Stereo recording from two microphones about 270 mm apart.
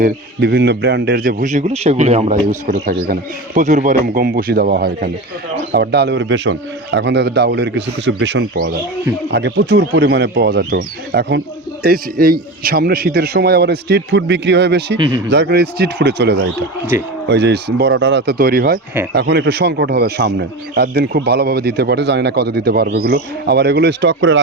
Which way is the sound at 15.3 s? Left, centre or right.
Right.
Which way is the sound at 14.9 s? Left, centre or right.
Centre.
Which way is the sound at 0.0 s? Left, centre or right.
Right.